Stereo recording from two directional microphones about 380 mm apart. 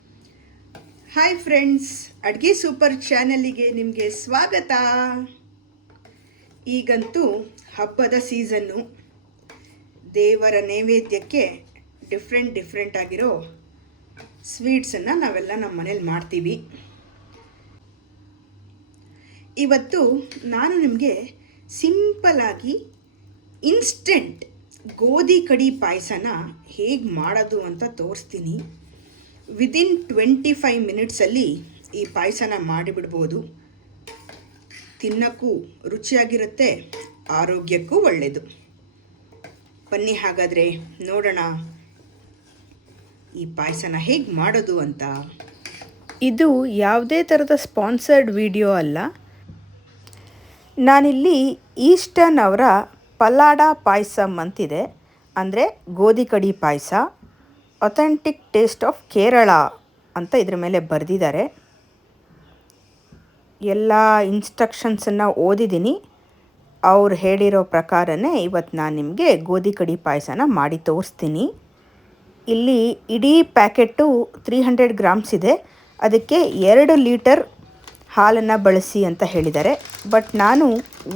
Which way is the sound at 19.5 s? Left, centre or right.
Right.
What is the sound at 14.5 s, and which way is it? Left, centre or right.
A woman's voice, right.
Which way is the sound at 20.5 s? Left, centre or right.
Right.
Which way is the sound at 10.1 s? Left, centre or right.
Right.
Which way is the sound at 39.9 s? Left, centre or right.
Right.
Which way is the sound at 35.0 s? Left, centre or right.
Right.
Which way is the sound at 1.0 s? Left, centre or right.
Right.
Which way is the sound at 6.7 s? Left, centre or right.
Right.